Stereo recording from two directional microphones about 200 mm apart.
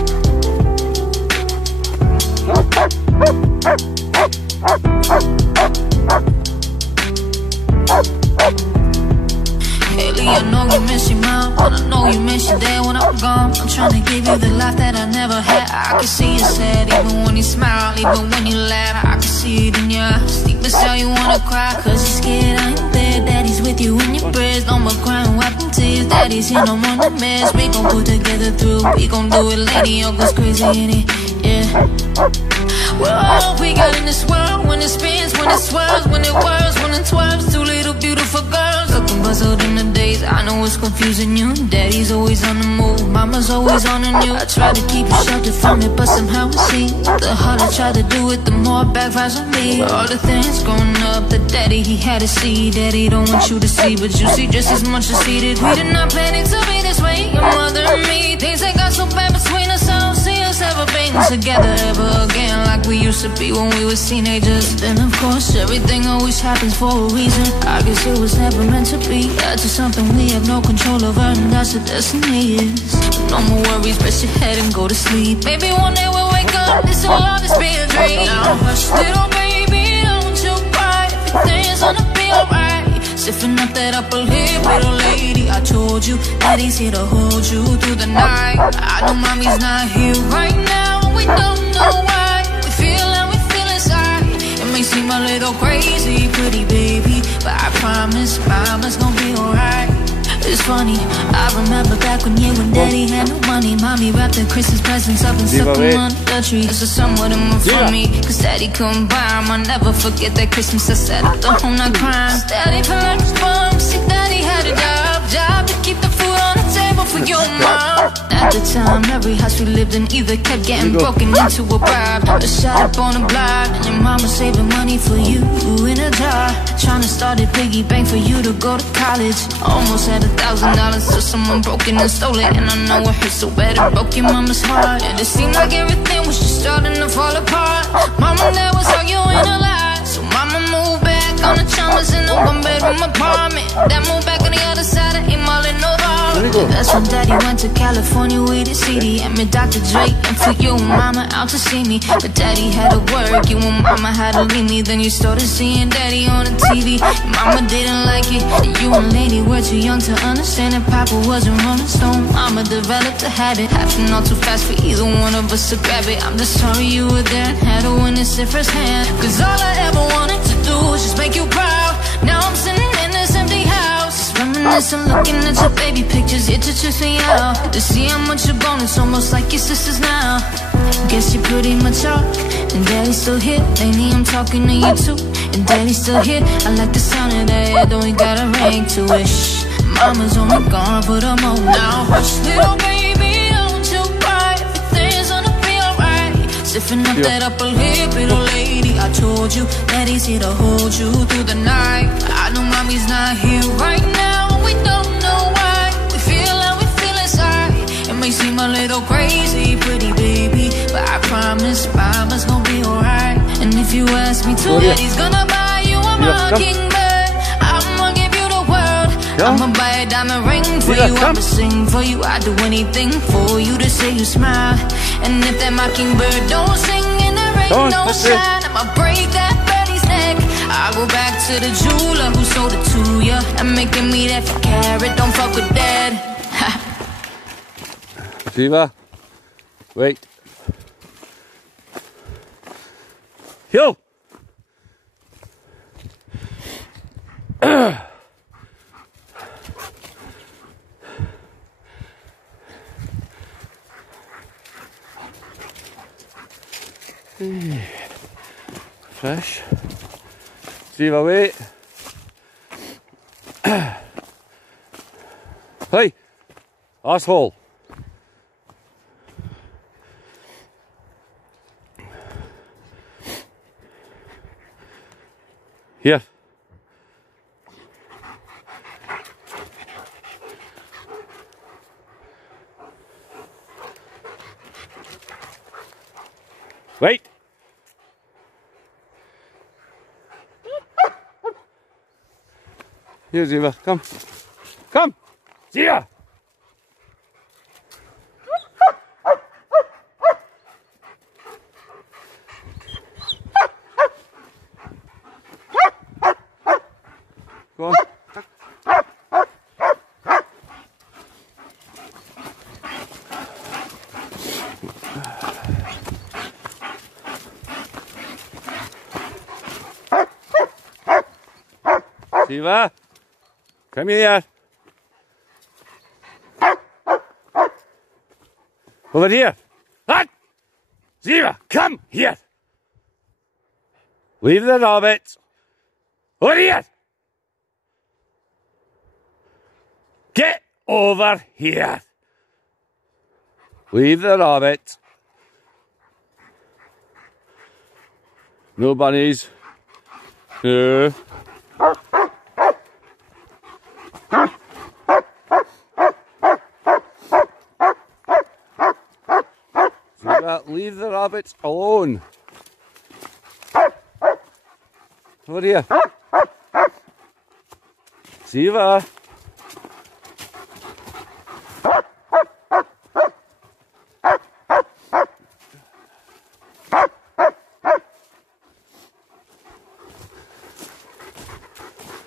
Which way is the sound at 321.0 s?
5° right (ahead or behind).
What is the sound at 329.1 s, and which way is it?
Speech, 15° left (ahead or behind).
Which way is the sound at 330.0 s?
10° left (ahead or behind).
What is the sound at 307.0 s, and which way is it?
Dog, 5° left (ahead or behind).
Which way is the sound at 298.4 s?
5° left (ahead or behind).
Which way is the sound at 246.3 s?
5° left (ahead or behind).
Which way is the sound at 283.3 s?
10° right (ahead or behind).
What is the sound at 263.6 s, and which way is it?
Sigh, 10° left (ahead or behind).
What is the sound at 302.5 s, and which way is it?
Dog, 10° right (ahead or behind).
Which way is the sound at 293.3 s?
15° left (ahead or behind).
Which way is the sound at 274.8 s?
10° left (ahead or behind).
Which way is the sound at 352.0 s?
25° right (ahead or behind).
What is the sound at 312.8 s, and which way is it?
Dog, 5° left (ahead or behind).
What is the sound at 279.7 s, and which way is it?
Dog, 35° left (ahead or behind).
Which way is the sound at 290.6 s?
20° left (ahead or behind).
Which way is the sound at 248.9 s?
10° left (ahead or behind).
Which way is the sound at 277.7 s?
15° left (ahead or behind).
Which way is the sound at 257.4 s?
5° left (ahead or behind).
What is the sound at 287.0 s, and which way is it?
Speech, 10° left (ahead or behind).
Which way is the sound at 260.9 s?
10° left (ahead or behind).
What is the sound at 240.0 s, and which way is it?
Speech, 20° left (ahead or behind).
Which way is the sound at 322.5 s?
10° left (ahead or behind).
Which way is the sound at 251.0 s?
5° left (ahead or behind).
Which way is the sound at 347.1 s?
10° left (ahead or behind).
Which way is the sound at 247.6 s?
10° left (ahead or behind).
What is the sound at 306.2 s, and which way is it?
Dog, 15° right (ahead or behind).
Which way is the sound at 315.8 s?
5° left (ahead or behind).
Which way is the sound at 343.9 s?
10° left (ahead or behind).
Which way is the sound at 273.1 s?
10° left (ahead or behind).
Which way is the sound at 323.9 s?
15° left (ahead or behind).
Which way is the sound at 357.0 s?
15° left (ahead or behind).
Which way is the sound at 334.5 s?
10° left (ahead or behind).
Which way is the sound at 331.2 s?
10° left (ahead or behind).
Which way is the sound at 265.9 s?
15° left (ahead or behind).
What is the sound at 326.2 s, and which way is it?
Dog, centre (ahead or behind).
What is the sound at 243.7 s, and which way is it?
Speech, 10° left (ahead or behind).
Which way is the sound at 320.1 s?
25° left (ahead or behind).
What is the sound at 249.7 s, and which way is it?
Dog, 10° right (ahead or behind).